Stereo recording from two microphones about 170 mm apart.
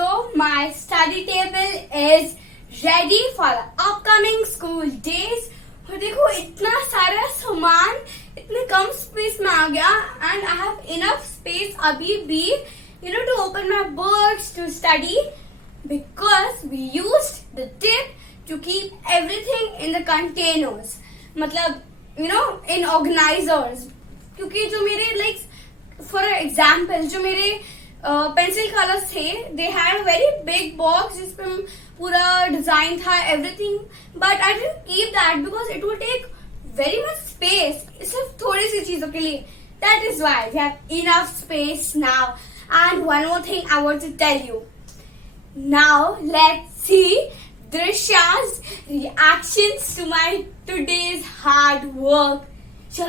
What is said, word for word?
So my study table is ready for the upcoming school days. और देखो इतना सारा सामान इतने कम स्पेस में आ गया and I have enough space अभी भी you know to open my books to study because we used the tip to keep everything in the containers. मतलब you know in organizers. क्योंकि जो मेरे like for example जो मेरे pencil uh, colours थे they had a very big box जिसपे पूरा design था everything but I didn't keep that because it would take very much space सिर्फ थोड़ी सी चीजों के लिए. That is why we have enough space now. And one more thing I want to tell you now. Let's see Drishya's reactions to my today's hard work.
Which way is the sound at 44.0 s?
15° left (ahead or behind).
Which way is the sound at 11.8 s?
15° left (ahead or behind).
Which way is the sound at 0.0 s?
15° left (ahead or behind).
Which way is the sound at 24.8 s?
15° left (ahead or behind).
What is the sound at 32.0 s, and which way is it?
A woman's voice, 15° left (ahead or behind).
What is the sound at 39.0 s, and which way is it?
A child's voice, 20° left (ahead or behind).